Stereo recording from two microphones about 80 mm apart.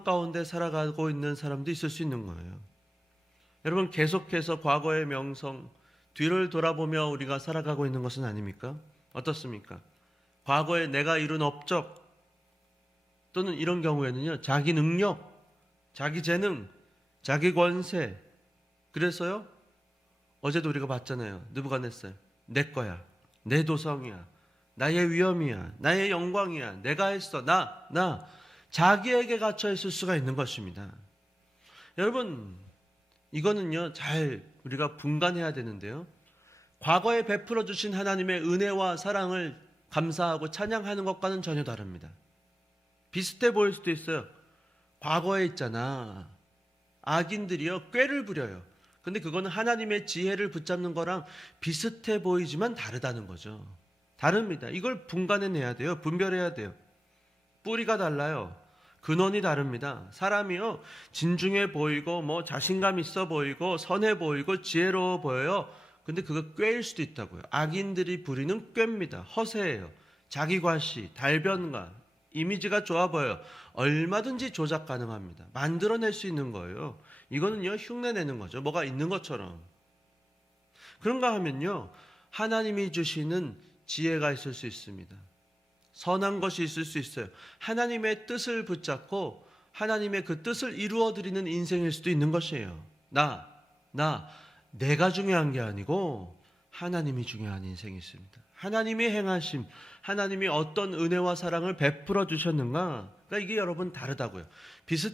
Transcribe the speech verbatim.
가운데 살아가고 있는 사람도 있을 수 있는 거예요. 여러분, 계속해서 과거의 명성, 뒤를 돌아보며 우리가 살아가고 있는 것은 아닙니까? 어떻습니까? 과거에 내가 이룬 업적, 또는 이런 경우에는요, 자기 능력, 자기 재능, 자기 권세. 그래서요, 어제도 우리가 봤잖아요. 느부갓네살, 내 거야, 내 도성이야, 나의 위엄이야, 나의 영광이야, 내가 했어, 나, 나. 자기에게 갇혀 있을 수가 있는 것입니다. 여러분, 이거는요, 잘 우리가 분간해야 되는데요. 과거에 베풀어 주신 하나님의 은혜와 사랑을 감사하고 찬양하는 것과는 전혀 다릅니다. 비슷해 보일 수도 있어요. 과거에 있잖아, 악인들이요 꾀를 부려요. 근데 그거는 하나님의 지혜를 붙잡는 거랑 비슷해 보이지만 다르다는 거죠. 다릅니다. 이걸 분간해내야 돼요. 분별해야 돼요. 뿌리가 달라요. 근원이 다릅니다. 사람이요 진중해 보이고 뭐 자신감 있어 보이고 선해 보이고 지혜로워 보여요. 근데 그거 꾀일 수도 있다고요. 악인들이 부리는 꾀입니다. 허세예요. 자기과시, 달변가, 이미지가 좋아 보여요. 얼마든지 조작 가능합니다. 만들어낼 수 있는 거예요. 이거는요 흉내내는 거죠. 뭐가 있는 것처럼. 그런가 하면요, 하나님이 주시는 지혜가 있을 수 있습니다. 선한 것이 있을 수 있어요. 하나님의 뜻을 붙잡고 하나님의 그 뜻을 이루어드리는 인생일 수도 있는 것이에요. 나, 나, 내가 중요한 게 아니고 하나님이 중요한 인생이 있습니다. 하나님이 행하심, 하나님이 어떤 은혜와 사랑을 베풀어 주셨는가? 그러니까 이게 여러분 다르다고요. 비슷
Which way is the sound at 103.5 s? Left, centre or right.
Left.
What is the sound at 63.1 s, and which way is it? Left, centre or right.
A man's voice, centre.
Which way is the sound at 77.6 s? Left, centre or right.
Centre.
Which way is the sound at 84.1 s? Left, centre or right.
Centre.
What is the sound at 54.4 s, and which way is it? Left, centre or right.
A man's voice, centre.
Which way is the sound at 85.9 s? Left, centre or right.
Centre.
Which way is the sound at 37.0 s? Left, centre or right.
Centre.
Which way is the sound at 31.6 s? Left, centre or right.
Centre.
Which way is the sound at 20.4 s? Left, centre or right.
Centre.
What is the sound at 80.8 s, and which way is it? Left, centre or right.
Speech, centre.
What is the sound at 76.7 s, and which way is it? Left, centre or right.
Speech, centre.